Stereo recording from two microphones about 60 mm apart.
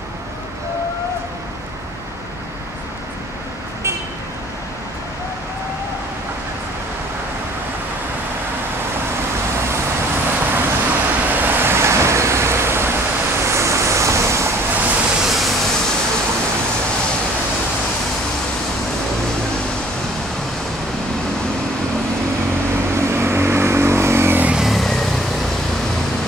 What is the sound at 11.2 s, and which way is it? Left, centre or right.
Vehicle, right.